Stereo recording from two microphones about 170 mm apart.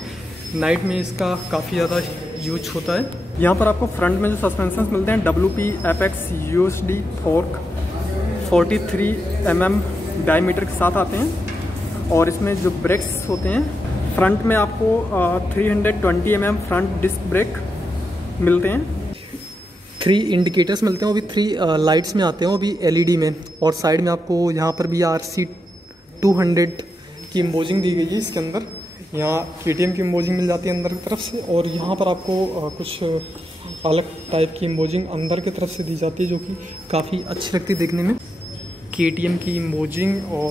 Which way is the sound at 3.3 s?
10° left (ahead or behind).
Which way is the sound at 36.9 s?
35° right (ahead or behind).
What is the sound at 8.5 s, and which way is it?
Speech, 5° left (ahead or behind).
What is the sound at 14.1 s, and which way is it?
Speech, 10° left (ahead or behind).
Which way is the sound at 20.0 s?
30° right (ahead or behind).